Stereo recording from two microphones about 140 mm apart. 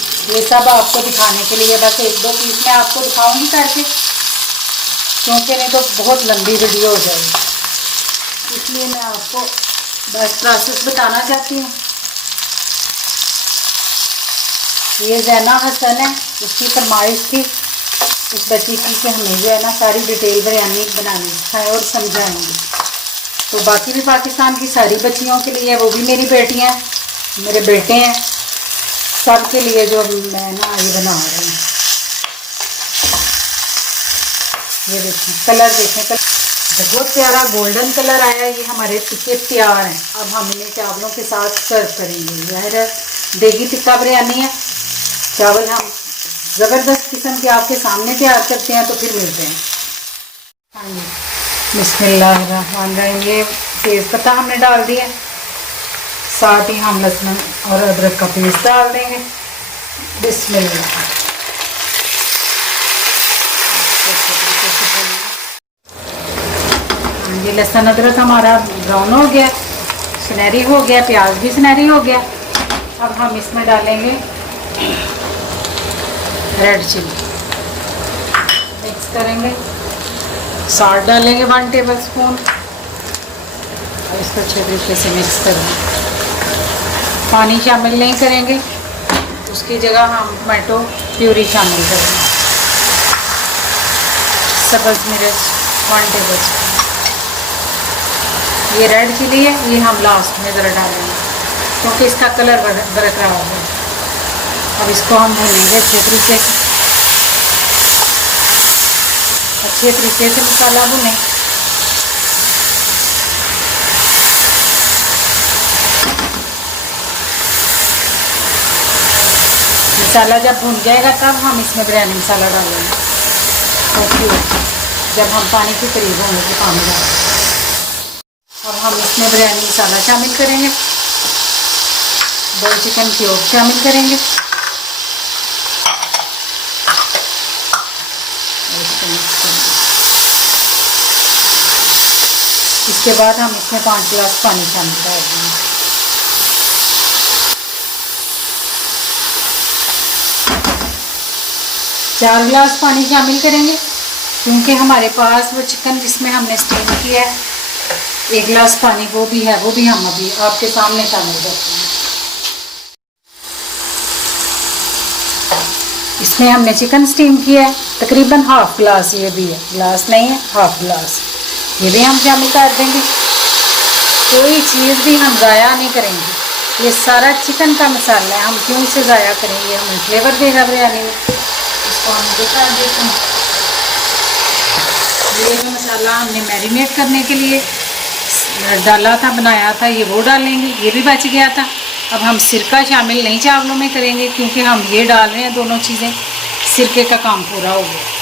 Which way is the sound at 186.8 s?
Centre (ahead or behind).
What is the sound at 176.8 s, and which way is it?
Speech, centre (ahead or behind).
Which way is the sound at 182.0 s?
Centre (ahead or behind).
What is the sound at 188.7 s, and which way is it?
Speech, centre (ahead or behind).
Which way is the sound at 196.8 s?
Centre (ahead or behind).